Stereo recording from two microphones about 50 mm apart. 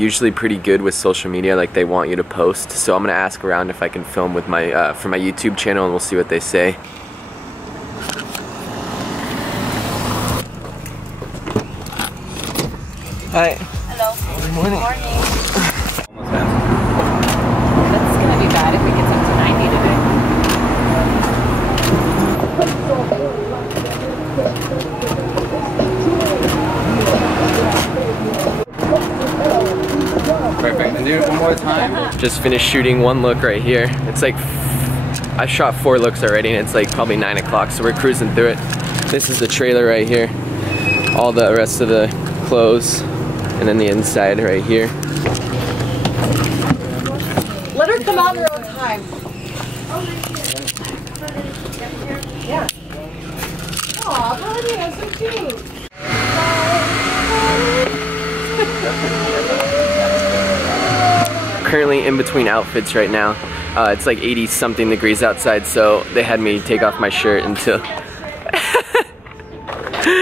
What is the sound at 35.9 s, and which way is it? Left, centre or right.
Speech, centre.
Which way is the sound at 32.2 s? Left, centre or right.
Centre.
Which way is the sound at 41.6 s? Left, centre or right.
Centre.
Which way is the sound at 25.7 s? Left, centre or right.
Left.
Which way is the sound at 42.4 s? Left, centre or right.
Centre.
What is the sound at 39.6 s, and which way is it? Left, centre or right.
Speech, centre.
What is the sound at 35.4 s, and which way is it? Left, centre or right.
Speech, centre.